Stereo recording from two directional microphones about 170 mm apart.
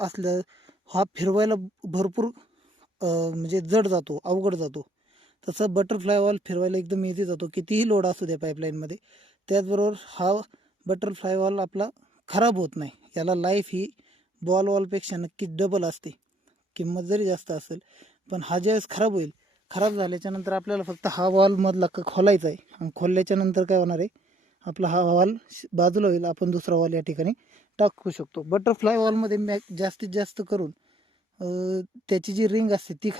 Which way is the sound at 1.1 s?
25° right (ahead or behind).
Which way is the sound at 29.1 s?
30° right (ahead or behind).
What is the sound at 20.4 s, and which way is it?
Speech, 5° right (ahead or behind).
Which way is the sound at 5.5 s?
35° right (ahead or behind).